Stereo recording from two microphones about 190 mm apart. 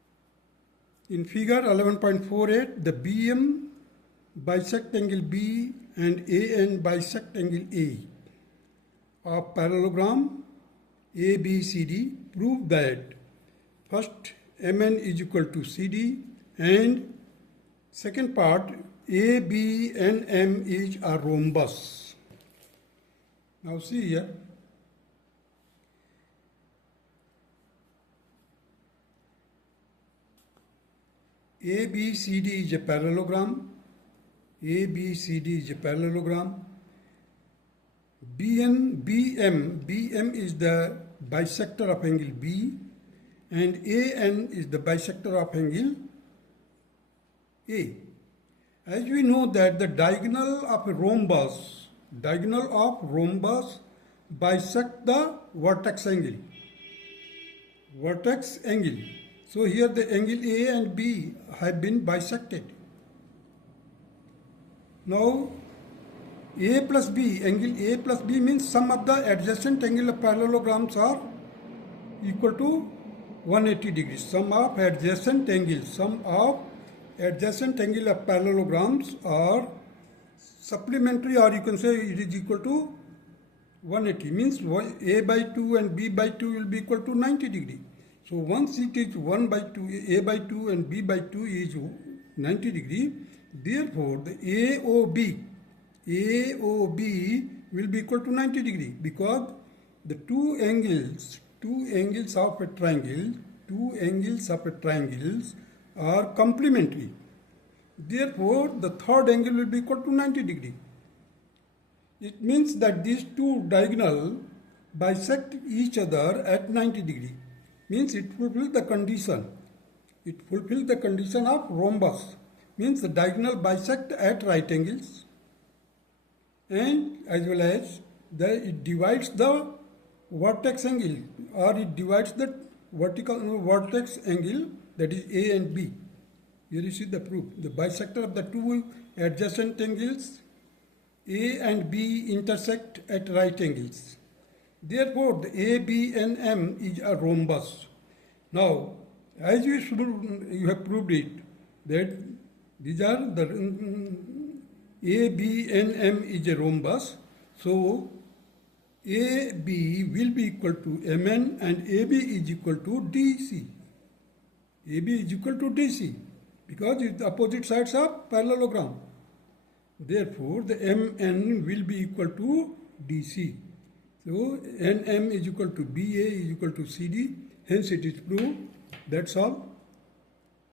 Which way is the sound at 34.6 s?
70° left (ahead or behind).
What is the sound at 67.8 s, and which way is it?
A man's voice, 65° left (ahead or behind).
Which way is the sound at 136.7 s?
65° left (ahead or behind).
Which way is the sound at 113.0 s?
60° left (ahead or behind).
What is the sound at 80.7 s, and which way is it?
Speech, 65° left (ahead or behind).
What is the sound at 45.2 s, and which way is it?
A man's voice, 70° left (ahead or behind).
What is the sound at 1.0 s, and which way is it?
Speech, 65° left (ahead or behind).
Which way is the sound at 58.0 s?
65° left (ahead or behind).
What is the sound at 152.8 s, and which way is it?
Speech, 65° left (ahead or behind).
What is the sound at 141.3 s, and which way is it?
Speech, 65° left (ahead or behind).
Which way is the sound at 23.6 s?
65° left (ahead or behind).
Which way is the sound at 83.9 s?
65° left (ahead or behind).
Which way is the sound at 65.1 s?
65° left (ahead or behind).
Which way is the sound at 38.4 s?
65° left (ahead or behind).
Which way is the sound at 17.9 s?
65° left (ahead or behind).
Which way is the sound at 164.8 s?
65° left (ahead or behind).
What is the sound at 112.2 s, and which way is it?
Speech, 65° left (ahead or behind).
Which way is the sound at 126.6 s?
65° left (ahead or behind).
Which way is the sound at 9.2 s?
65° left (ahead or behind).